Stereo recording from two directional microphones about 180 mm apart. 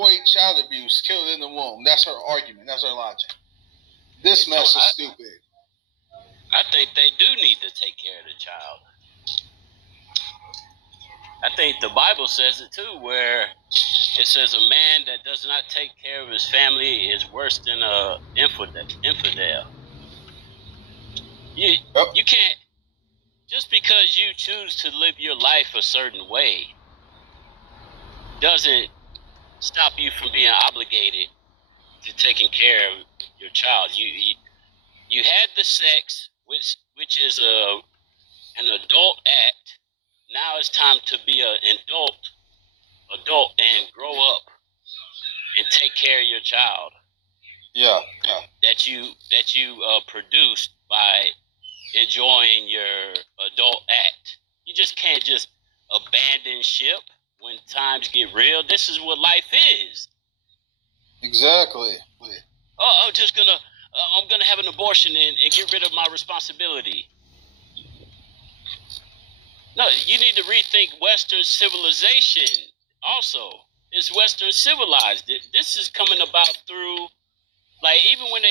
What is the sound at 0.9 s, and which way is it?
Speech, 45° right (ahead or behind).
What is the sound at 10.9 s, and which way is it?
Speech, 60° right (ahead or behind).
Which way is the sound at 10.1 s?
55° right (ahead or behind).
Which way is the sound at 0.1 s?
45° right (ahead or behind).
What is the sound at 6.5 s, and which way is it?
Speech, 55° right (ahead or behind).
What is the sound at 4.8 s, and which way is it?
Speech, 45° right (ahead or behind).